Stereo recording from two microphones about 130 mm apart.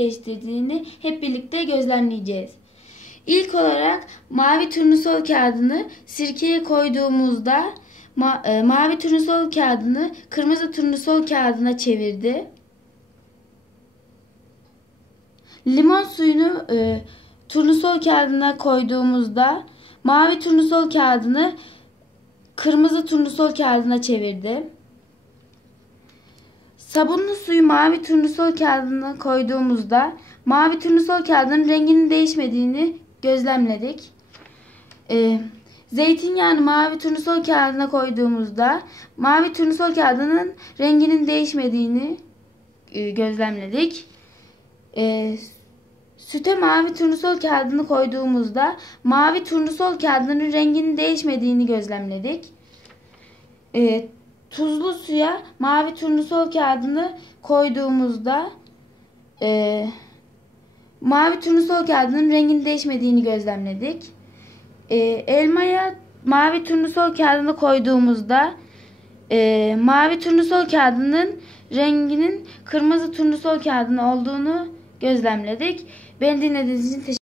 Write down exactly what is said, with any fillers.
değiştirdiğini hep birlikte gözlemleyeceğiz. İlk olarak mavi turnusol kağıdını sirkeye koyduğumuzda ma e, mavi turnusol kağıdını kırmızı turnusol kağıdına çevirdi. Limon suyunu e, turnusol kağıdına koyduğumuzda mavi turnusol kağıdını kırmızı turnusol kağıdına çevirdi. Sabunlu suyu mavi turnusol kağıdına koyduğumuzda mavi turnusol kağıdının renginin değişmediğini gözlemledik. Ee, zeytinyağını mavi turnusol kağıdına koyduğumuzda mavi turnusol kağıdının renginin değişmediğini e, gözlemledik. Ee, süte mavi turnusol kağıdını koyduğumuzda mavi turnusol kağıdının renginin değişmediğini gözlemledik. Ee, tuzlu suya mavi turnusol kağıdını koyduğumuzda e, mavi turnusol kağıdının renginin değişmediğini gözlemledik. E, elmaya mavi turnusol kağıdını koyduğumuzda e, mavi turnusol kağıdının renginin kırmızı turnusol kağıdının olduğunu gözlemledik. Beni dinlediğiniz için teşekkür ederim.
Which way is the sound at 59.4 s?
30° left (ahead or behind).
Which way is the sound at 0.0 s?
50° left (ahead or behind).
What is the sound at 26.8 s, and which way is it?
A woman's voice, 35° left (ahead or behind).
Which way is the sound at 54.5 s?
30° left (ahead or behind).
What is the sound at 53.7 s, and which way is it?
Speech, 20° left (ahead or behind).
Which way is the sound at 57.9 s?
30° left (ahead or behind).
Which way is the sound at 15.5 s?
30° left (ahead or behind).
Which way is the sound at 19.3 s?
45° left (ahead or behind).